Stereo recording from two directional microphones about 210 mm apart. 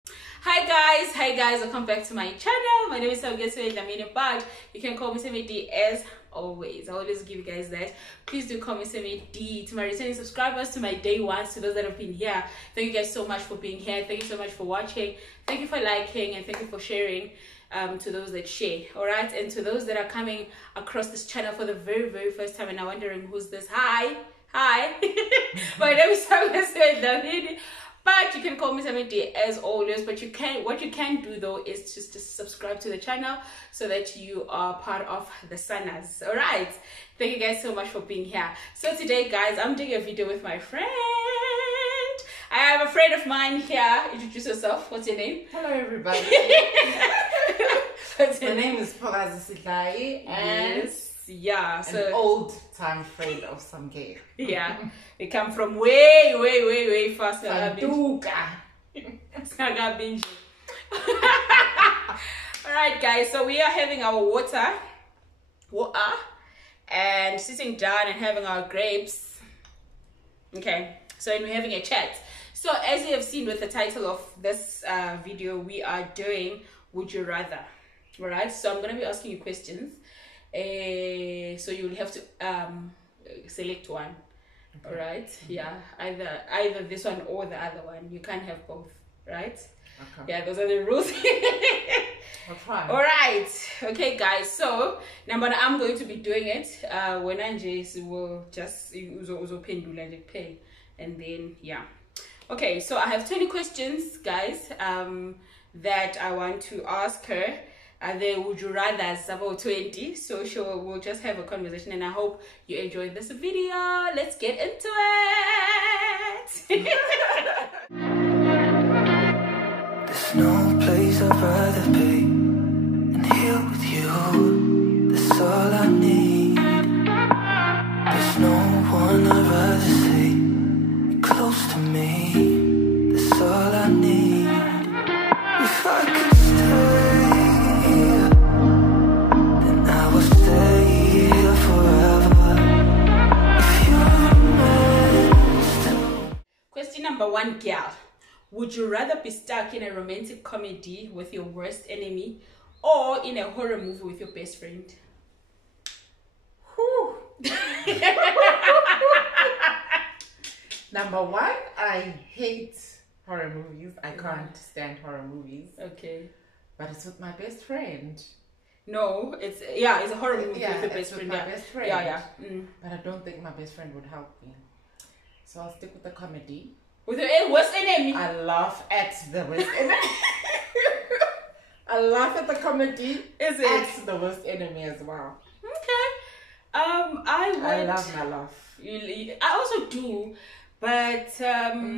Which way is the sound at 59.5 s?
5° left (ahead or behind).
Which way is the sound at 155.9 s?
15° right (ahead or behind).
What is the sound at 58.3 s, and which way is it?
Speech, 15° right (ahead or behind).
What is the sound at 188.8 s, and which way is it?
Speech, centre (ahead or behind).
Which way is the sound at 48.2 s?
Centre (ahead or behind).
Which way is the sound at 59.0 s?
5° left (ahead or behind).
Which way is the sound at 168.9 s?
5° left (ahead or behind).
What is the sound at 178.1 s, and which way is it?
Speech, 15° right (ahead or behind).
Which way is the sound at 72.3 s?
5° left (ahead or behind).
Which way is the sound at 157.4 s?
Centre (ahead or behind).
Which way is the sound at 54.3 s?
5° left (ahead or behind).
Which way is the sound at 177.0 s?
Centre (ahead or behind).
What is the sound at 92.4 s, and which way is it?
Speech, 20° right (ahead or behind).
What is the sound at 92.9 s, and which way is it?
A woman's voice, 5° left (ahead or behind).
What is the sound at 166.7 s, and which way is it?
A woman's voice, 15° right (ahead or behind).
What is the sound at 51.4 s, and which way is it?
A woman's voice, centre (ahead or behind).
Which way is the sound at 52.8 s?
15° right (ahead or behind).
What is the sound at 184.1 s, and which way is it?
Speech, 15° right (ahead or behind).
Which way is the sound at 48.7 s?
15° right (ahead or behind).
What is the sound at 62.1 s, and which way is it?
A woman's voice, 5° left (ahead or behind).